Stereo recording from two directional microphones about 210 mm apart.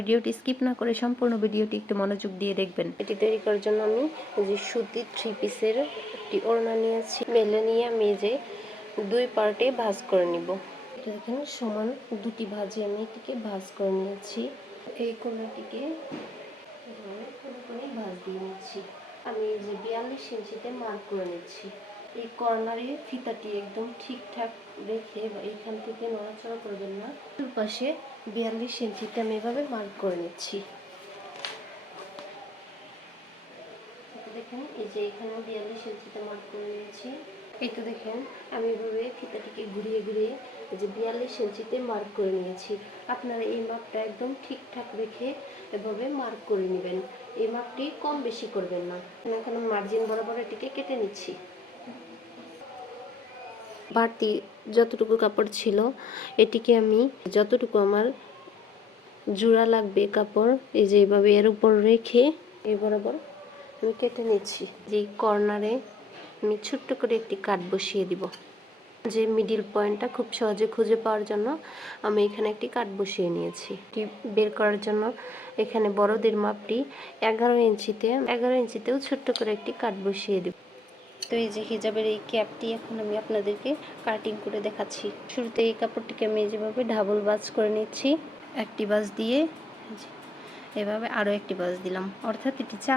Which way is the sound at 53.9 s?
15° left (ahead or behind).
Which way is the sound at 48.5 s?
30° left (ahead or behind).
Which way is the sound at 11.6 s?
10° left (ahead or behind).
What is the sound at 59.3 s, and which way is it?
A woman's voice, 35° left (ahead or behind).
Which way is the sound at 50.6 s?
35° left (ahead or behind).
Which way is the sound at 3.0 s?
5° right (ahead or behind).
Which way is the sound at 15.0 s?
40° right (ahead or behind).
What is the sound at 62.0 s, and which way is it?
Speech, 25° left (ahead or behind).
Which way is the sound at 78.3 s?
5° right (ahead or behind).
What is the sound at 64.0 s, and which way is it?
Speech, 15° left (ahead or behind).